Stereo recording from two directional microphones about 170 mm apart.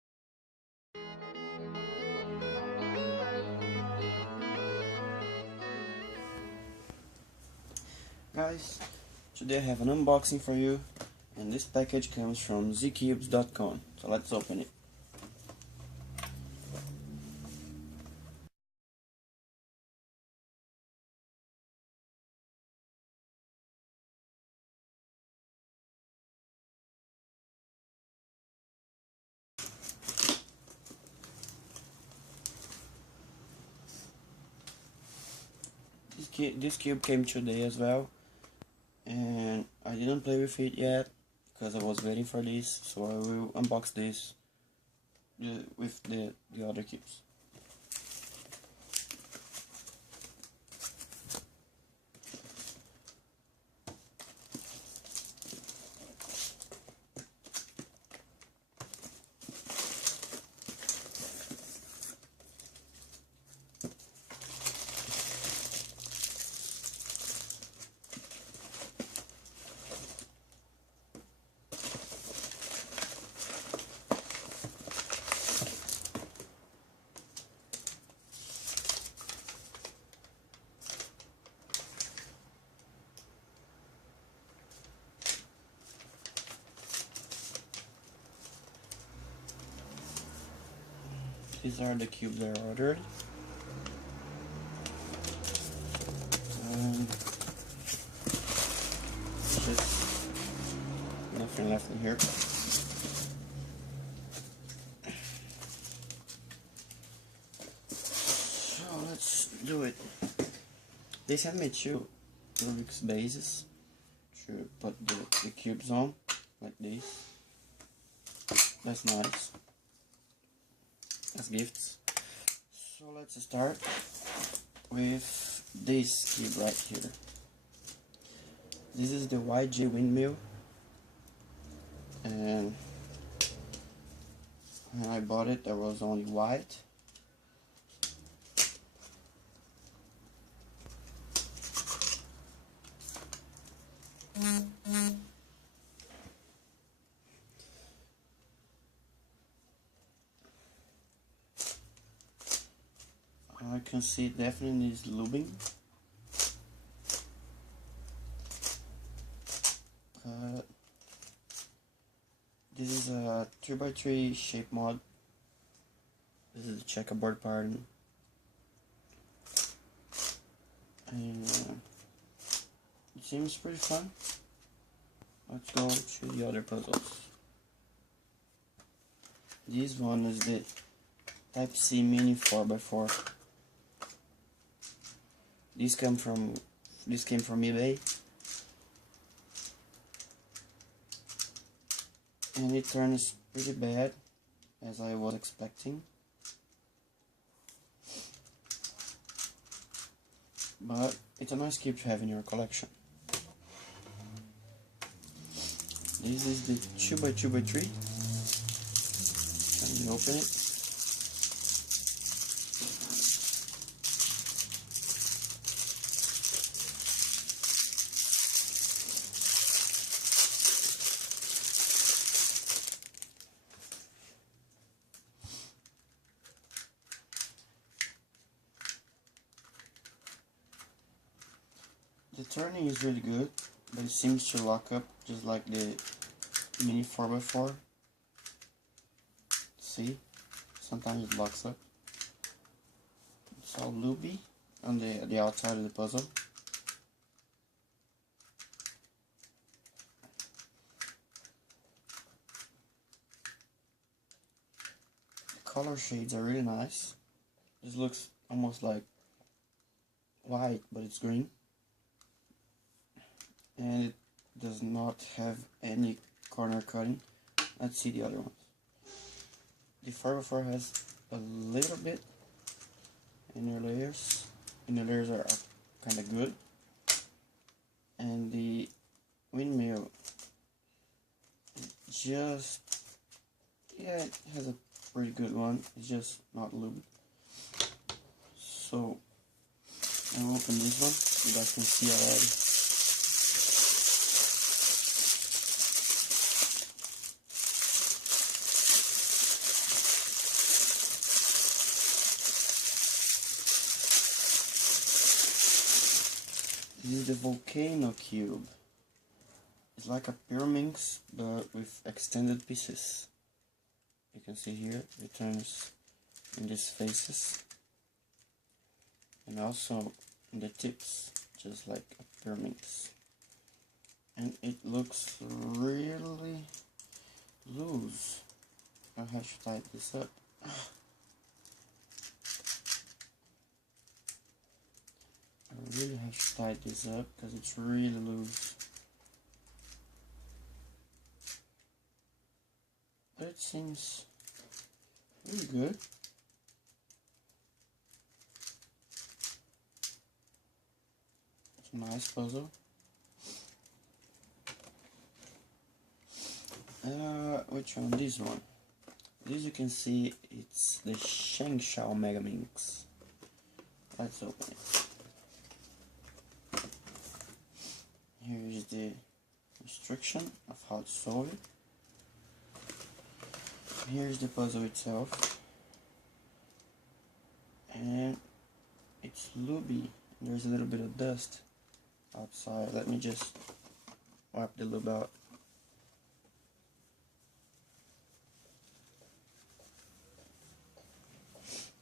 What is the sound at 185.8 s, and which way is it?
Speech, 40° left (ahead or behind).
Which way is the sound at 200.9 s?
40° left (ahead or behind).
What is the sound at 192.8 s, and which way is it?
Speech, 30° left (ahead or behind).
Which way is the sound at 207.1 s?
35° left (ahead or behind).